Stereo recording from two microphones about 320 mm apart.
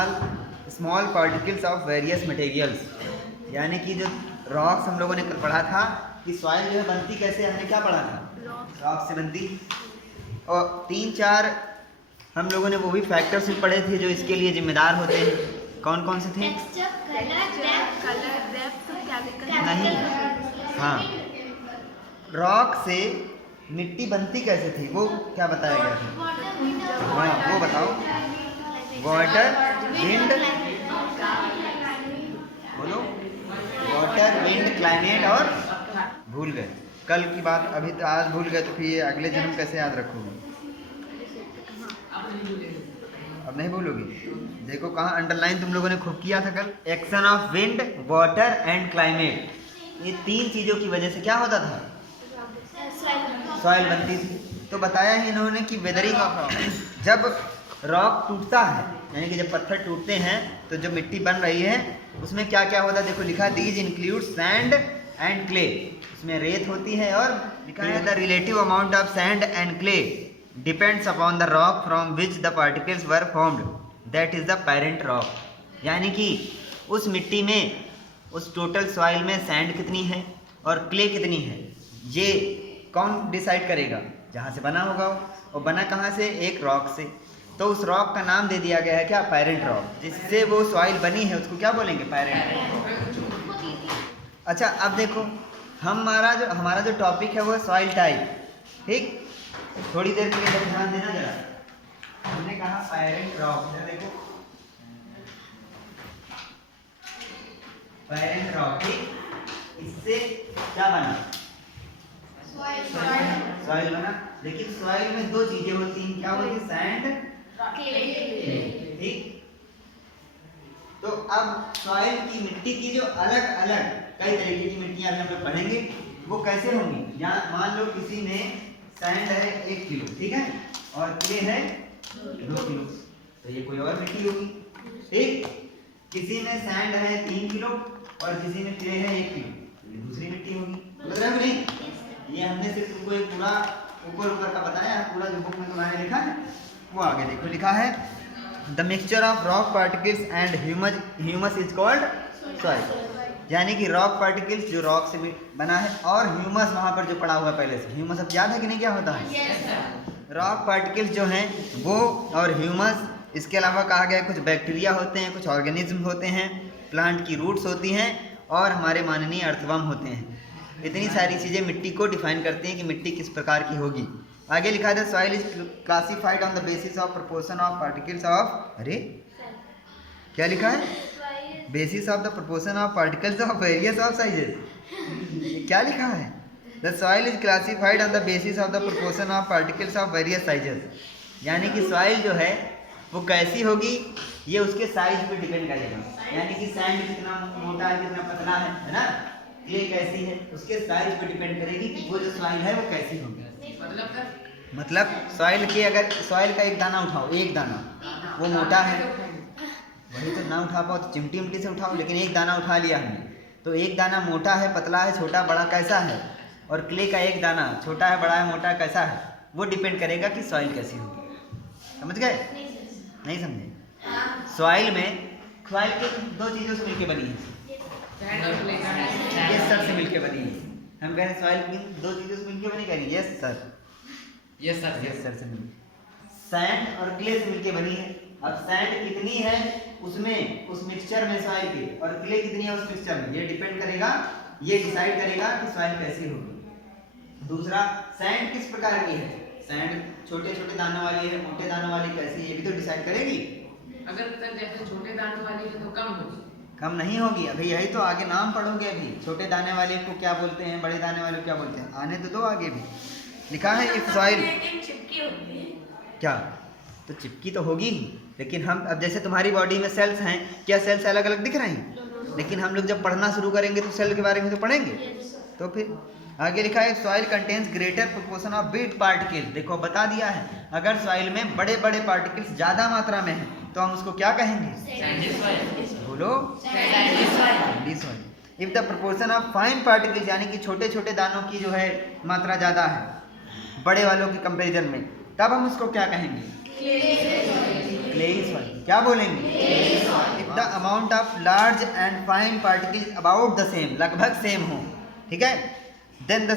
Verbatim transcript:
Small particles of various materials, यानी कि जो रॉक्स हम लोगों ने कल पढ़ा था कि सॉइल जो है बनती कैसे, हमने क्या पढ़ा था, रॉक से बनती। और तीन चार हम लोगों ने वो भी फैक्टर्स भी पढ़े थे जो इसके लिए जिम्मेदार होते हैं। कौन कौन से थे? नहीं, हाँ, रॉक से मिट्टी बनती कैसे थी वो क्या बताया गया था? हाँ वो बताओ। वाटर, विंड, बोलो, वाटर, विंड, क्लाइमेट और भूल गए कल की बात, अभी तो आज भूल गए तो फिर अगले जन्म कैसे याद रखोगे? अब नहीं भूलोगी। देखो कहाँ अंडरलाइन तुम लोगों ने खूब किया था कल। Action of wind, water and climate, ये तीन चीज़ों की वजह से क्या होता था? सॉइल बनती थी। तो बताया है इन्होंने कि वेदरिंग ऑफ, जब रॉक टूटता है यानी कि जब पत्थर टूटते हैं तो जो मिट्टी बन रही है उसमें क्या क्या होता है? देखो लिखा, these include sand and clay, उसमें रेत होती है और लिखा है the relative amount of sand and clay depends upon the rock from which the particles were formed, that is the parent rock. यानी कि उस मिट्टी में, उस टोटल सॉइल में सैंड कितनी है और क्ले कितनी है, ये कौन डिसाइड करेगा? जहाँ से बना होगा वो, और बना कहाँ से? एक रॉक से। तो उस रॉक का नाम दे दिया गया है क्या? Parent rock. जिससे वो सॉइल बनी है उसको क्या बोलेंगे? पेरेंट। अच्छा अब देखो हमारा जो हमारा जो टॉपिक है वो सॉइल टाइप, ठीक। थोड़ी देर के लिए ध्यान देना जरा। हमने कहा पेरेंट रॉक, देखो पेरेंट रॉक, ठीक। इससे क्या बना? सॉइल बना। लेकिन सॉइल में दो चीजें होती हैं, क्या होती है? सैंड, ठीक। तो अब सॉइल की मिट्टी की जो अलग अलग कई तरीके की मिट्टियां हम लोग पढ़ेंगे वो कैसे होंगी। यहाँ मान लो किसी में सैंड है एक किलो, ठीक है, और क्ले है दो किलो, तो ये कोई और मिट्टी होगी, ठीक। किसी में सैंड है तीन किलो और किसी में क्ले है एक किलो, तो ये दूसरी मिट्टी होगी। लग रहा है नहीं? ये हमने सिर्फ तुमको एक पूरा ऊपर ऊपर का बताया, पूरा जो बुक में तुम्हारे लिखा है वो आगे देखो। लिखा है the mixture of rock particles and humus humus is called soil. यानी कि रॉक पार्टिकल्स जो रॉक से बना है और ह्यूमस वहाँ पर जो पड़ा हुआ है पहले से, ह्यूमस अब याद है कि नहीं क्या होता है? yes, रॉक पार्टिकल्स जो हैं वो और ह्यूमस, इसके अलावा कहा गया कुछ बैक्टीरिया होते हैं, कुछ ऑर्गेनिज्म होते हैं, प्लांट की रूट्स होती हैं और हमारे माननीय अर्थवर्म होते हैं। इतनी सारी चीज़ें मिट्टी को डिफाइन करती हैं कि मिट्टी किस प्रकार की होगी। आगे लिखा था soil is classified on the basis of proportion of particles of, अरे क्या लिखा है, basis of the proportion of particles of various of sizes, क्या लिखा है, the soil is classified on the basis of the proportion of particles of various sizes, यानी कि soil जो है वो कैसी होगी ये उसके साइज पे डिपेंड करेगा, यानी कि सैंड कितना मोटा है कितना पतला है, है ना, ये कैसी है उसके साइज पे डिपेंड करेगी कि वो जो सॉइल है वो कैसी होगी। मतलब मतलब सॉइल के, अगर सॉइल का एक दाना उठाओ, एक दाना वो मोटा है, वही तो ना उठा पाओ तो चिमटी उमटी से उठाओ, लेकिन एक दाना उठा लिया हमने, तो एक दाना मोटा है पतला है छोटा बड़ा कैसा है, और क्ले का एक दाना छोटा है बड़ा है मोटा कैसा है, वो डिपेंड करेगा कि सॉइल कैसी होगी। समझ गए, नहीं समझे? सॉइल में सॉइल के दो चीज़ों से मिलके बनी है, यस सर से मिलके बनी है, हम कह रहे हैं सॉइल किन दो चीज़ों से मिलके बनी, कह रही है yes sir, yes sir, yes sir से मिलके, सैंड और क्ले से मिलके बनी है। अब सैंड कितनी है उसमें, उस मिक्सचर में सॉइल के, और क्ले कितनी है उस मिक्सचर में, ये डिपेंड करेगा, ये डिसाइड करेगा कि सॉइल कैसी होगी। दूसरा, सैंड किस प्रकार की है, सैंड छोटे छोटे दानों वाली है मोटे दानों वाली कैसी है, ये भी तो डिसाइड करेगी। अगर सर जैसे छोटे दानों वाली है तो कम होगी, कम नहीं होगी, अभी यही तो आगे नाम पढ़ोगे, अभी छोटे दाने वाले को क्या बोलते हैं बड़े दाने वाले को क्या बोलते हैं, आने तो दो आगे भी लिखा है। इफ सॉइल चिपकी होती है क्या, तो चिपकी तो होगी ही, लेकिन हम अब जैसे तुम्हारी बॉडी में सेल्स हैं, क्या सेल्स अलग अलग दिख रहे हैं, लेकिन हम लोग जब पढ़ना शुरू करेंगे तो सेल के बारे में तो पढ़ेंगे। तो फिर आगे लिखा है soil contains greater proportion of big particles, देखो बता दिया है, अगर सॉइल में बड़े बड़े पार्टिकल्स ज़्यादा मात्रा में हैं तो हम उसको क्या कहेंगे, बोलो Sandy soil. If the proportion of fine particles, यानी कि छोटे छोटे दानों की जो है मात्रा ज़्यादा है बड़े वालों के कंपेरिजन में, तब हम उसको क्या कहेंगे, क्लेई सॉइल। क्या बोलेंगे, if the amount of large and fine particles about the same, लगभग सेम हो, ठीक है, देन द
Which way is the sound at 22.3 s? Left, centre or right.
Centre.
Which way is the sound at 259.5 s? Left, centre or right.
Centre.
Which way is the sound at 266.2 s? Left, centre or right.
Centre.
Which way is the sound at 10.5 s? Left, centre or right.
Centre.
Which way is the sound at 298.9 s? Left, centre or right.
Centre.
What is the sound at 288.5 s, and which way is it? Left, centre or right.
A man's voice, centre.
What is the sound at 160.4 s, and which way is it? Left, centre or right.
A man's voice, centre.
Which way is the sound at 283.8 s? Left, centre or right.
Centre.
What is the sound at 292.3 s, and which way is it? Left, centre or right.
A man's voice, centre.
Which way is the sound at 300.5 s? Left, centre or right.
Centre.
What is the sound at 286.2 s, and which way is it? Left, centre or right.
A man's voice, centre.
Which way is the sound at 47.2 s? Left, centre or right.
Centre.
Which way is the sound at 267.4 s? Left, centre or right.
Centre.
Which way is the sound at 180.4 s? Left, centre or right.
Centre.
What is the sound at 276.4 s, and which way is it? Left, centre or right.
A man's voice, centre.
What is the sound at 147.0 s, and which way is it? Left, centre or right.
A man's voice, centre.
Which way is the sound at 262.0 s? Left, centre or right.
Centre.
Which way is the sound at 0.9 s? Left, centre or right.
Centre.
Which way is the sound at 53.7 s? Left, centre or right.
Centre.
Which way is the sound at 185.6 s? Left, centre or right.
Centre.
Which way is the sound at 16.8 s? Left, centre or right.
Centre.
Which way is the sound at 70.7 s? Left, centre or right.
Centre.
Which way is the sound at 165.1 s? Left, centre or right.
Centre.